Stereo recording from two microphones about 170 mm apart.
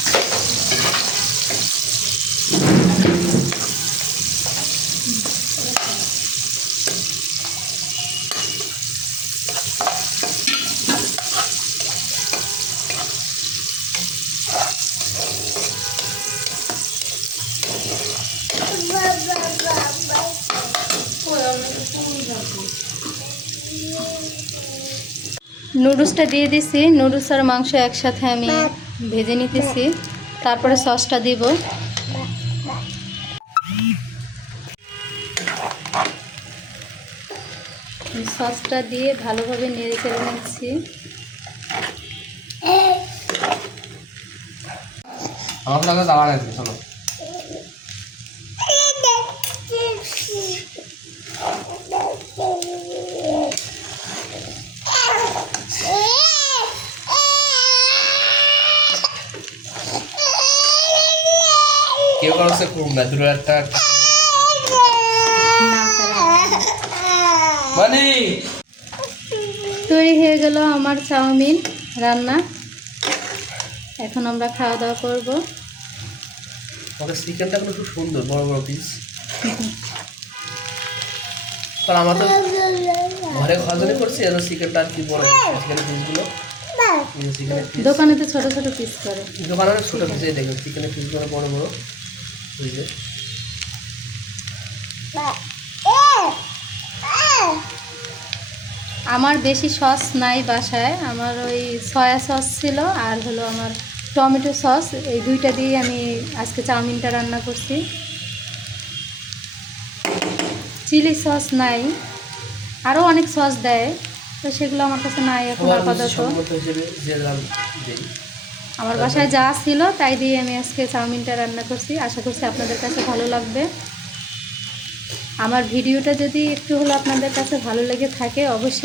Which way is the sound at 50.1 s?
60° left (ahead or behind).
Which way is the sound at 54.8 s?
35° left (ahead or behind).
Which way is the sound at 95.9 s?
20° left (ahead or behind).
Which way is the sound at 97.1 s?
25° left (ahead or behind).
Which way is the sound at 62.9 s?
55° left (ahead or behind).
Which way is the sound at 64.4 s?
15° left (ahead or behind).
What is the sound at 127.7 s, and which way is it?
Speech, 10° right (ahead or behind).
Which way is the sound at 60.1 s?
25° left (ahead or behind).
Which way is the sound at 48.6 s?
35° left (ahead or behind).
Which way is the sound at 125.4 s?
10° right (ahead or behind).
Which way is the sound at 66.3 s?
45° left (ahead or behind).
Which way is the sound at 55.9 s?
30° left (ahead or behind).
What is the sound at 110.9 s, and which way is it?
Speech, 10° right (ahead or behind).